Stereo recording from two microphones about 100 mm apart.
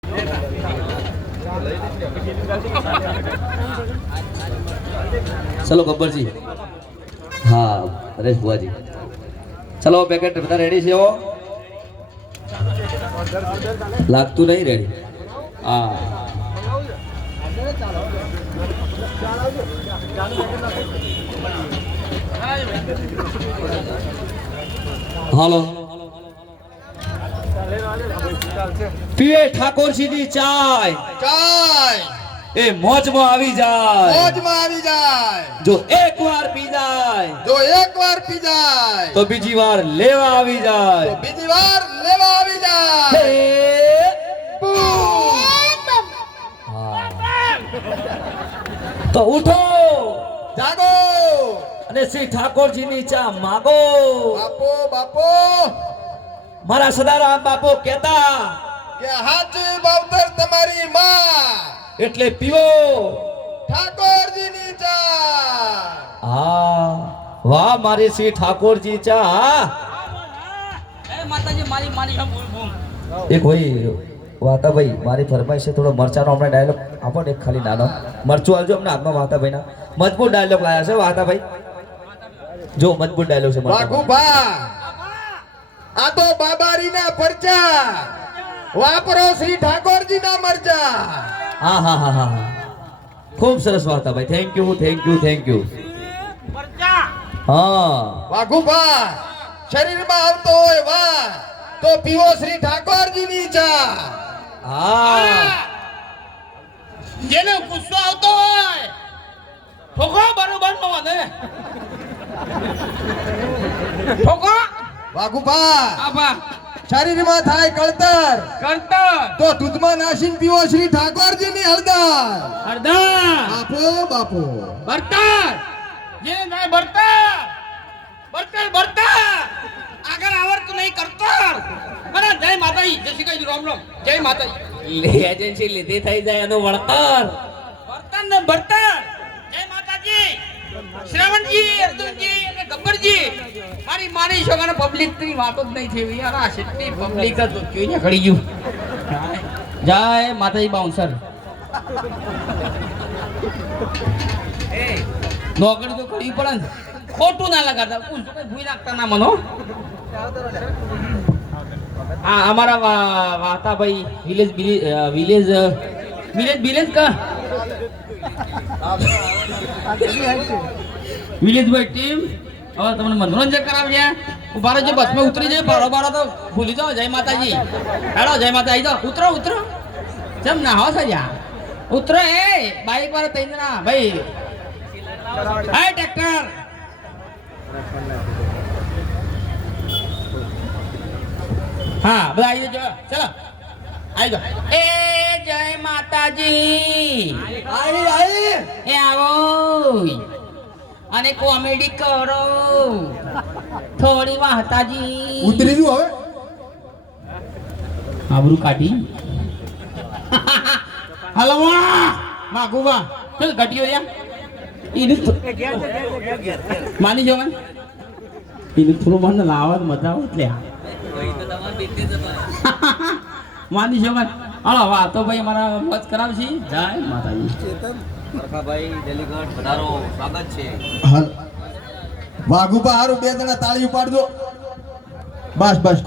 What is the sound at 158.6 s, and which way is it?
A woman's voice, 50° left (ahead or behind).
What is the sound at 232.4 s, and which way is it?
A man's voice, 30° left (ahead or behind).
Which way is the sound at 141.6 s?
Centre (ahead or behind).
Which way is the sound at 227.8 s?
50° left (ahead or behind).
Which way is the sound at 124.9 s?
10° right (ahead or behind).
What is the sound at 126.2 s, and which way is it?
A man's voice, 20° left (ahead or behind).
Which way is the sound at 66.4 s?
45° left (ahead or behind).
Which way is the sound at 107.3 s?
5° right (ahead or behind).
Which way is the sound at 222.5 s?
25° right (ahead or behind).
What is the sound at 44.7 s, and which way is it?
Children playing, 10° left (ahead or behind).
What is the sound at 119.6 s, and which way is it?
A man's voice, 10° right (ahead or behind).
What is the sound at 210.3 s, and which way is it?
A man's voice, 40° left (ahead or behind).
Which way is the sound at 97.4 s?
15° left (ahead or behind).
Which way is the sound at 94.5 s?
20° left (ahead or behind).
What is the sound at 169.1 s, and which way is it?
Speech, 90° left.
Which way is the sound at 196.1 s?
15° left (ahead or behind).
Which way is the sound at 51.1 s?
90° left.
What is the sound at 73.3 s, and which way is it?
A man's voice, 80° left.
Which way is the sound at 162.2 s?
50° left (ahead or behind).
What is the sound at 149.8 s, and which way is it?
A man's voice, 5° right (ahead or behind).